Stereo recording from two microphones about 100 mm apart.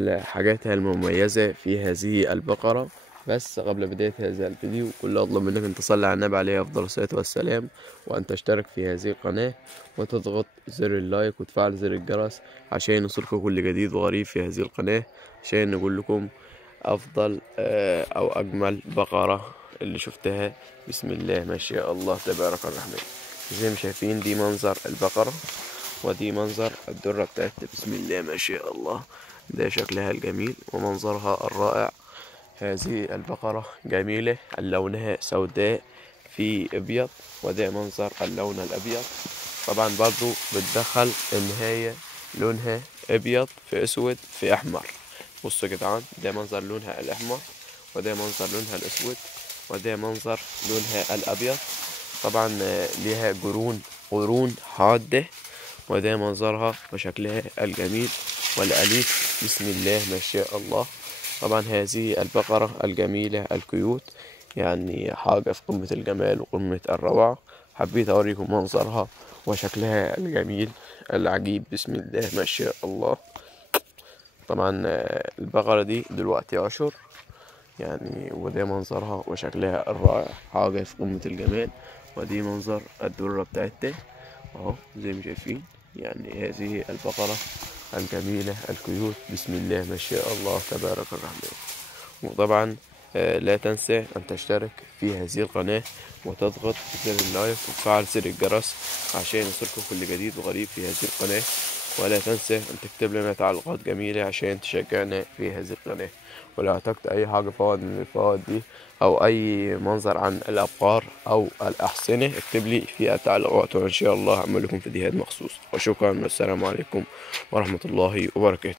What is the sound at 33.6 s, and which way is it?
Speech, 10° right (ahead or behind).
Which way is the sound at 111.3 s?
20° left (ahead or behind).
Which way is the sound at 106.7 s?
30° left (ahead or behind).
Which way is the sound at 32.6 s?
20° right (ahead or behind).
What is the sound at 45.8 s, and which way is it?
Speech, 25° left (ahead or behind).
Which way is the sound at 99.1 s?
20° left (ahead or behind).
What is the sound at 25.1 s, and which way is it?
Speech, 10° left (ahead or behind).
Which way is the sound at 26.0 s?
5° right (ahead or behind).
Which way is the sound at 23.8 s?
5° right (ahead or behind).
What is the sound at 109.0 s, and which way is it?
Speech, 15° right (ahead or behind).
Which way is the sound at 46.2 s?
15° left (ahead or behind).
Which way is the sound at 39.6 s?
15° left (ahead or behind).